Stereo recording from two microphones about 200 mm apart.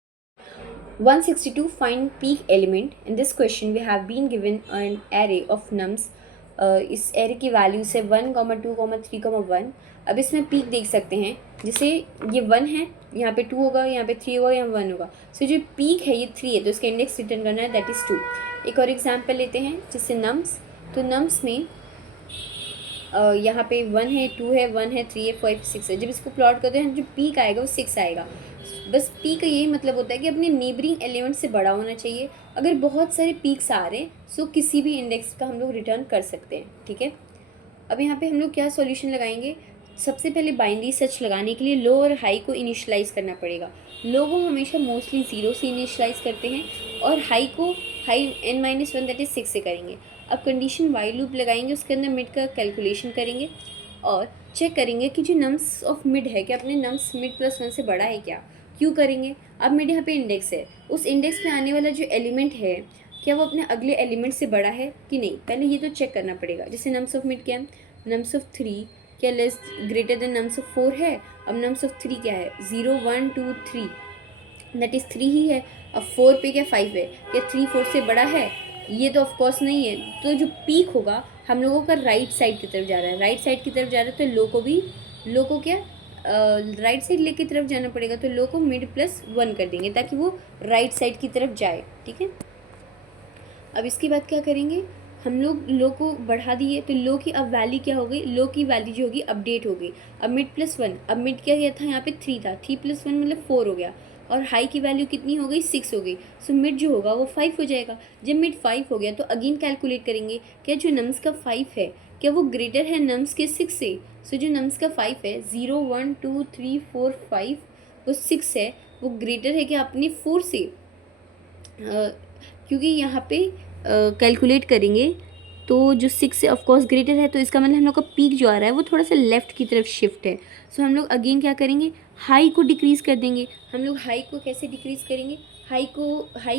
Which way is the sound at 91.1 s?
35° right (ahead or behind).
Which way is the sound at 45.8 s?
40° right (ahead or behind).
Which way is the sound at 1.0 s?
45° right (ahead or behind).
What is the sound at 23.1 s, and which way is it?
A woman's voice, 50° right (ahead or behind).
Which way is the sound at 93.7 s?
40° right (ahead or behind).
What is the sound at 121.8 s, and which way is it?
Speech, 45° right (ahead or behind).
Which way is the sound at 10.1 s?
45° right (ahead or behind).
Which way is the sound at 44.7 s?
45° right (ahead or behind).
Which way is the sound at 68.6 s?
55° right (ahead or behind).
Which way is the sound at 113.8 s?
40° right (ahead or behind).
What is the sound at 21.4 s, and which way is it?
A woman's voice, 50° right (ahead or behind).